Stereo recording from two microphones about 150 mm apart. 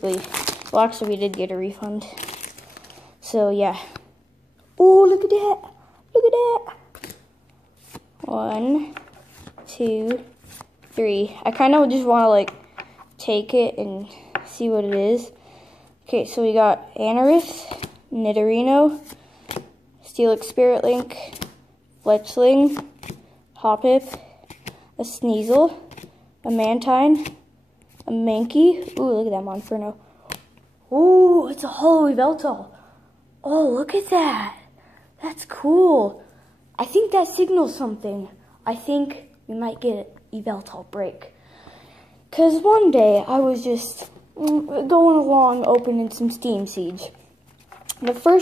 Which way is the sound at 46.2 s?
15° right (ahead or behind).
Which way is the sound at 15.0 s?
Centre (ahead or behind).